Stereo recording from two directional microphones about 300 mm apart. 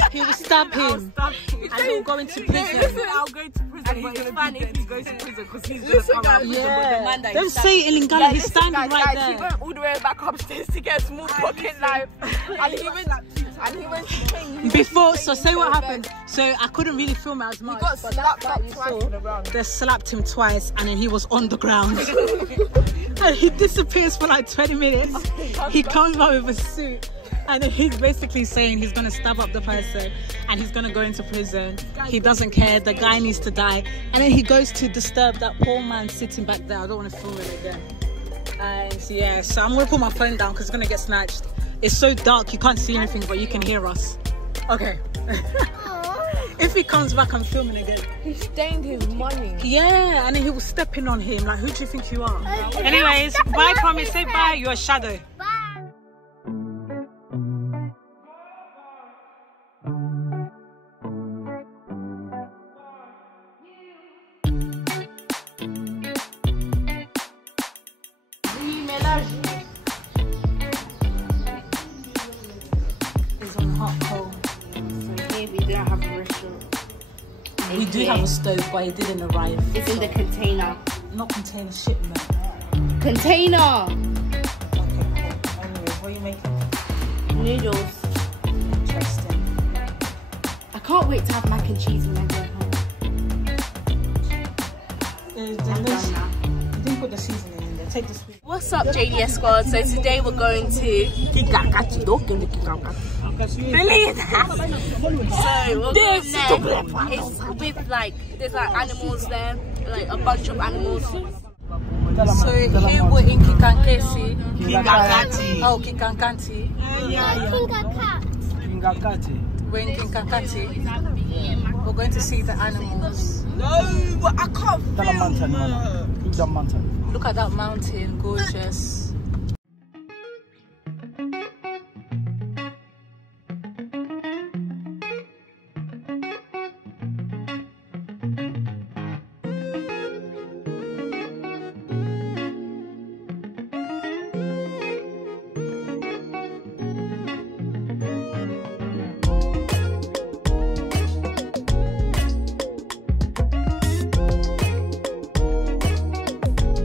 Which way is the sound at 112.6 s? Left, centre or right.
Centre.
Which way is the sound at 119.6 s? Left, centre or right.
Centre.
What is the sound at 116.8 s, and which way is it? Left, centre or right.
Speech, right.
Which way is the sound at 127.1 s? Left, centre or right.
Centre.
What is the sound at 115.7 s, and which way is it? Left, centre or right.
Speech, centre.